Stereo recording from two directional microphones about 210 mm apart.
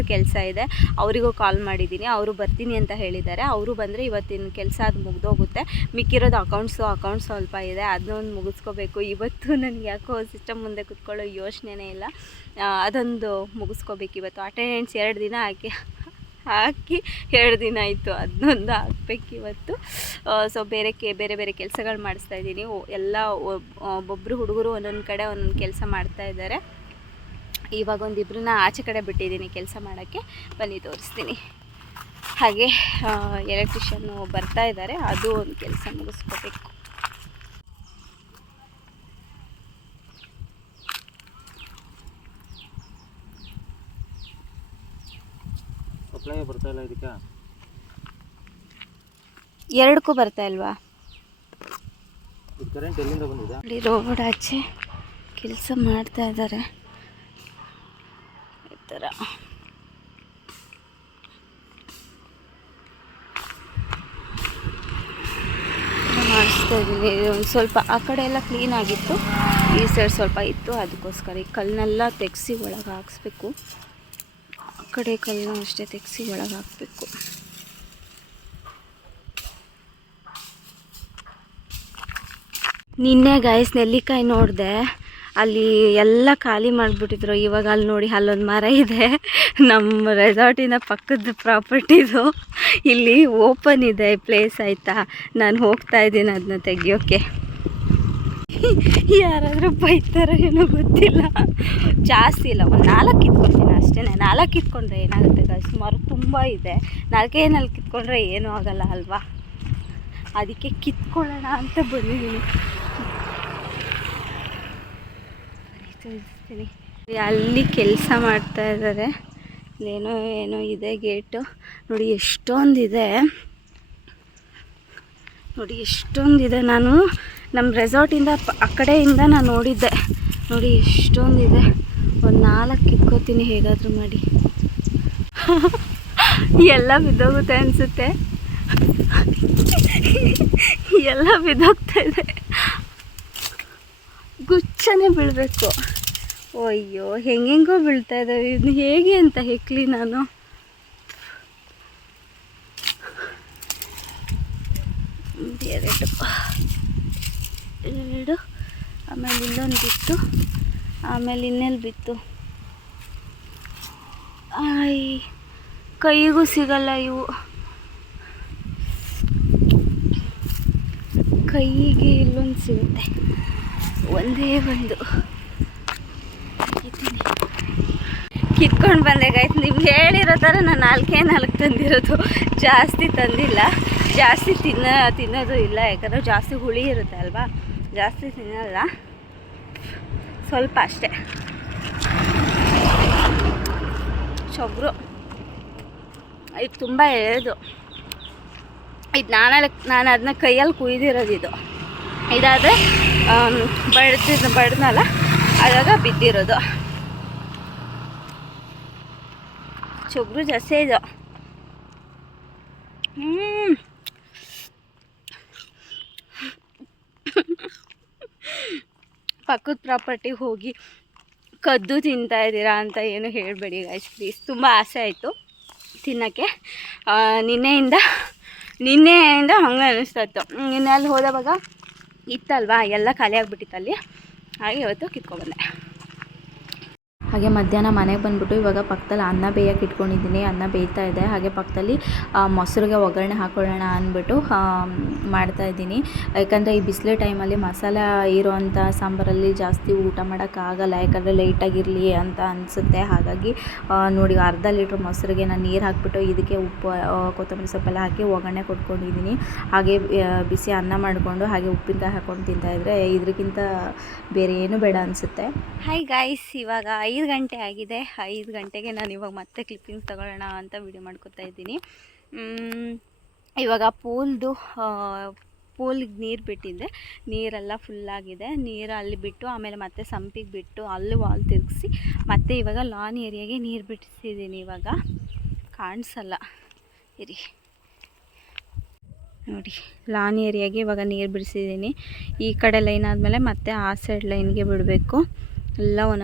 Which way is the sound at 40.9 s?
Centre (ahead or behind).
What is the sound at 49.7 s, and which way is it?
Speech, 15° right (ahead or behind).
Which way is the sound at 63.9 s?
15° left (ahead or behind).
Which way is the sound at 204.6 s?
Centre (ahead or behind).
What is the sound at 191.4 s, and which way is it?
Vehicle, 60° left (ahead or behind).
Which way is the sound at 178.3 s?
Centre (ahead or behind).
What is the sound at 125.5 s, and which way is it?
Speech, centre (ahead or behind).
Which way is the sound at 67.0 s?
Centre (ahead or behind).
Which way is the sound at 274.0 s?
25° right (ahead or behind).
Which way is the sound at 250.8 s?
5° left (ahead or behind).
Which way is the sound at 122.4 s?
5° right (ahead or behind).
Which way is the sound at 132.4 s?
15° left (ahead or behind).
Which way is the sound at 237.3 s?
10° left (ahead or behind).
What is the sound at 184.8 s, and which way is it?
Speech, centre (ahead or behind).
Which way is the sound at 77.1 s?
50° left (ahead or behind).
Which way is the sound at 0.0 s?
Centre (ahead or behind).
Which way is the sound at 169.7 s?
20° left (ahead or behind).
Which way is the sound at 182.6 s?
Centre (ahead or behind).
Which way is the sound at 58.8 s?
Centre (ahead or behind).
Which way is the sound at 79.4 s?
55° left (ahead or behind).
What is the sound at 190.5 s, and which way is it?
Speech, 5° left (ahead or behind).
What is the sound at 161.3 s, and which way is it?
Speech, 25° left (ahead or behind).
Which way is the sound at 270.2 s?
5° right (ahead or behind).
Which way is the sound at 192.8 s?
30° left (ahead or behind).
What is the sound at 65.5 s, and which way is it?
Vehicle, 50° left (ahead or behind).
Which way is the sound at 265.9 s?
Centre (ahead or behind).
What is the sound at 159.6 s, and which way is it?
Speech, 15° left (ahead or behind).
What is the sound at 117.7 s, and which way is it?
Speech, centre (ahead or behind).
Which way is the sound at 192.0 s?
60° left (ahead or behind).